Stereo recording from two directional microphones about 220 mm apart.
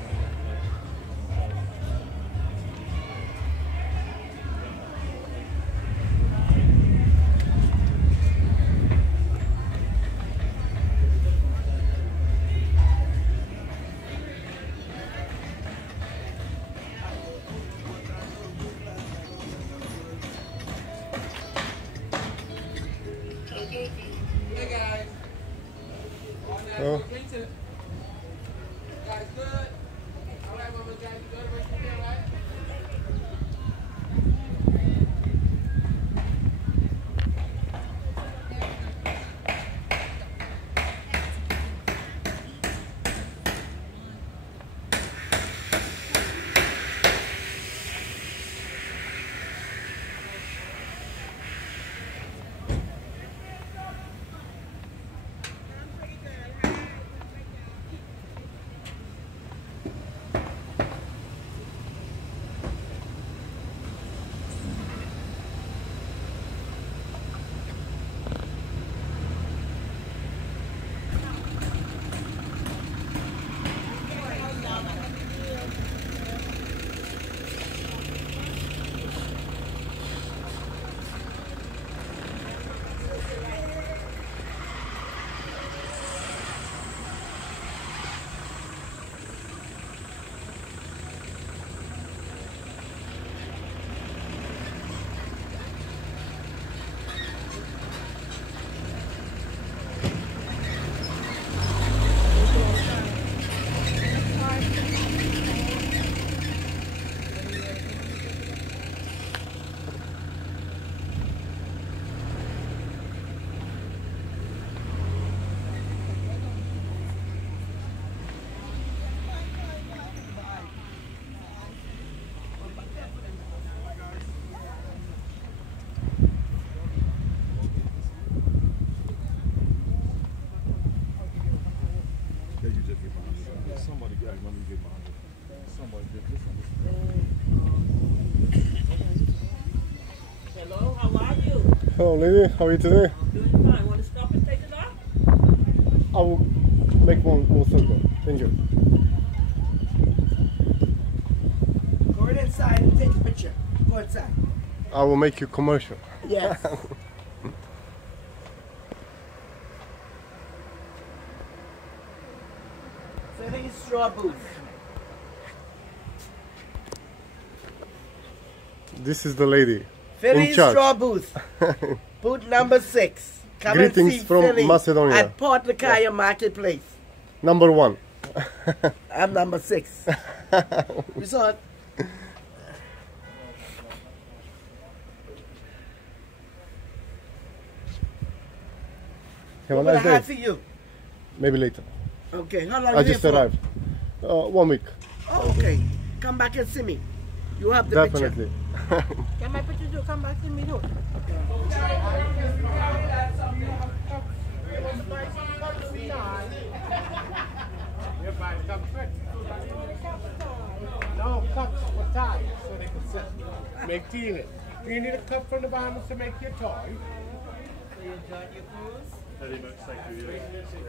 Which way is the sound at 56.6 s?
55° right (ahead or behind).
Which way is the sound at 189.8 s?
50° right (ahead or behind).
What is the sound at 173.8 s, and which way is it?
A man's voice, 15° right (ahead or behind).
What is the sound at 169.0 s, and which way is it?
A man's voice, 15° right (ahead or behind).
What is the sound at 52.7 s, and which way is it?
Vehicle, 40° left (ahead or behind).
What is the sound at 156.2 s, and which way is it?
Speech, 25° left (ahead or behind).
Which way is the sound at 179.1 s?
10° left (ahead or behind).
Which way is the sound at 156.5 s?
Centre (ahead or behind).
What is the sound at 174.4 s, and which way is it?
Speech, 5° right (ahead or behind).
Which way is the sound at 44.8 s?
50° right (ahead or behind).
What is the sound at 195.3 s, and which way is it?
A man's voice, 55° right (ahead or behind).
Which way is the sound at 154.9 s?
Centre (ahead or behind).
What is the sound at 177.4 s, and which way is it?
Speech, 20° right (ahead or behind).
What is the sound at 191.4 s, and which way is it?
Speech, 20° right (ahead or behind).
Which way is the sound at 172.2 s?
Centre (ahead or behind).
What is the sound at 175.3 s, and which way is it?
Speech, 5° right (ahead or behind).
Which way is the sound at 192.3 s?
55° right (ahead or behind).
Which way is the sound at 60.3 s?
50° right (ahead or behind).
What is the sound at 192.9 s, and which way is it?
Speech, 20° right (ahead or behind).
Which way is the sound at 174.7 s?
15° right (ahead or behind).